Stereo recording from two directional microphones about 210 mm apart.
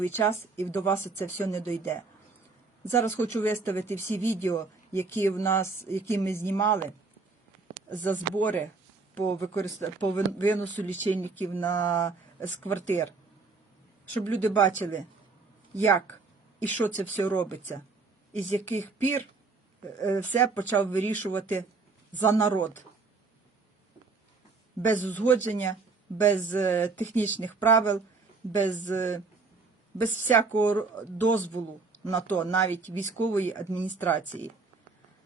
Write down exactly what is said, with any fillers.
час і до вас це все не дойде. Зараз хочу виставити всі відео, які, в нас, які ми знімали за збори по, використ... по виносу лічильників на... з квартир. Щоб люди бачили, як і що це все робиться. І з яких пір все почав вирішувати за народ. Без узгодження, без технічних правил, без, без всякого дозволу на то, навіть військової адміністрації.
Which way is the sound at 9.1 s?
10° left (ahead or behind).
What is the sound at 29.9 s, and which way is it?
Speech, 10° left (ahead or behind).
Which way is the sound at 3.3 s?
10° left (ahead or behind).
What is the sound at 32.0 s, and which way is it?
Speech, 10° left (ahead or behind).